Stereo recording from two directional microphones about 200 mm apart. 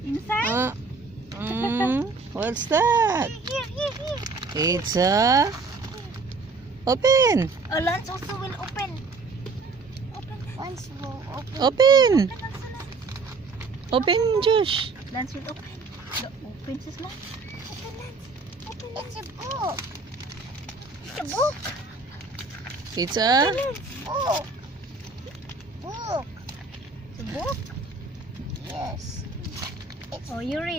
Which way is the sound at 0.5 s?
10° right (ahead or behind).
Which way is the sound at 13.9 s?
25° right (ahead or behind).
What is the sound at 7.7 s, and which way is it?
Speech, 15° left (ahead or behind).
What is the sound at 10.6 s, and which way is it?
Speech, 15° right (ahead or behind).